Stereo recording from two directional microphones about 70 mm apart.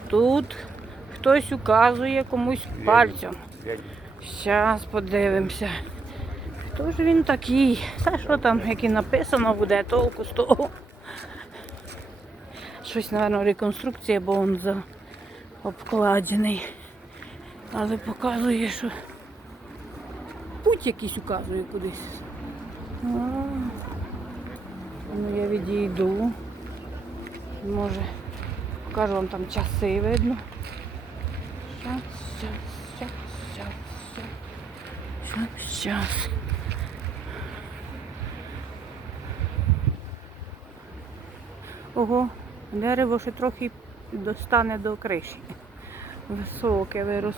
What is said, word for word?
Тут хтось указує комусь пальцем. Зараз подивимося. Хто ж він такий? Та що там, як і написано буде, толку з того. Щось, мабуть, реконструкція, бо він за обкладений. Але показує, що путь якийсь указує кудись. А, ну я відійду. Може, покажу вам там часи видно. Щас, щас, щас, щас, щас, щас. Ого, дерево ще трохи достане до криші. Високе виросло.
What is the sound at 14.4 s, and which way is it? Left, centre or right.
Speech, left.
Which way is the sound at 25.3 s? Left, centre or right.
Right.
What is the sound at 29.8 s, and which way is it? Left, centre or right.
Speech, centre.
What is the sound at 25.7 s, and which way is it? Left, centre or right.
A woman's voice, centre.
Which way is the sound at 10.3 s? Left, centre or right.
Left.